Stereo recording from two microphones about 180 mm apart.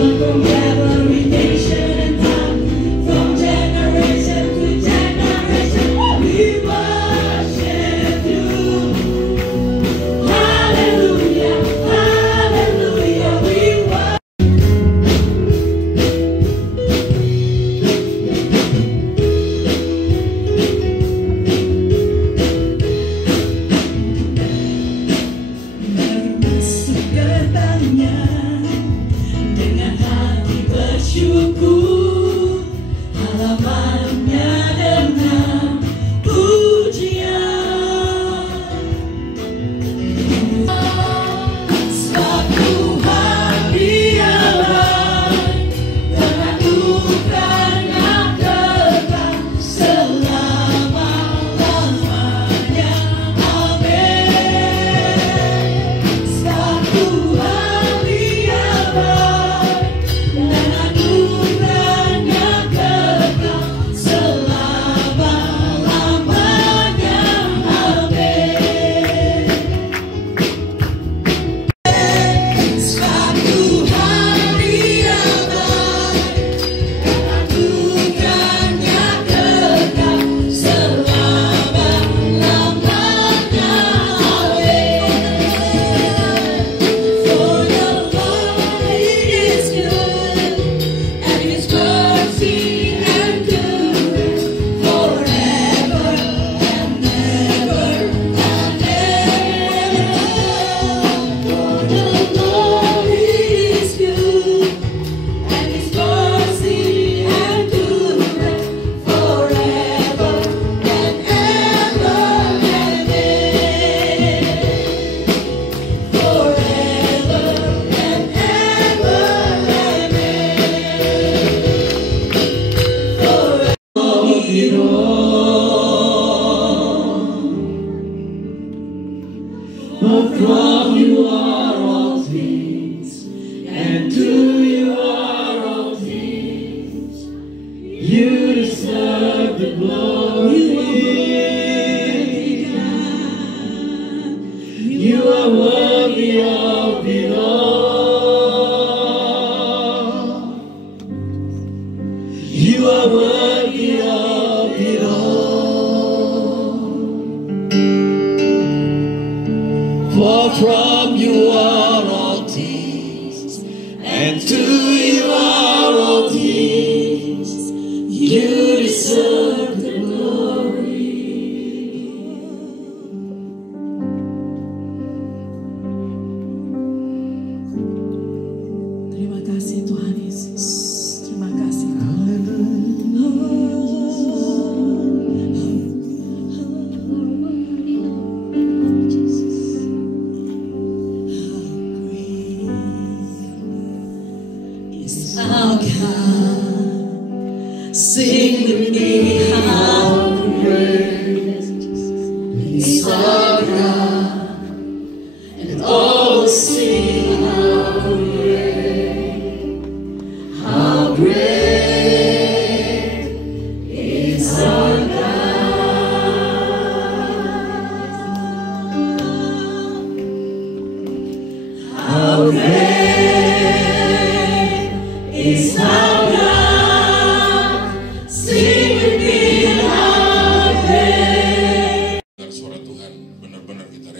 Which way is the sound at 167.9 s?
35° right (ahead or behind).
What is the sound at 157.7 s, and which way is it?
Music, 70° right (ahead or behind).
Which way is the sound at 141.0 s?
85° right.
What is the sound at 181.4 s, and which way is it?
Music, centre (ahead or behind).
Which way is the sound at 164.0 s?
45° right (ahead or behind).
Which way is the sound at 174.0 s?
10° right (ahead or behind).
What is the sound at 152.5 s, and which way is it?
Chant, 90° right.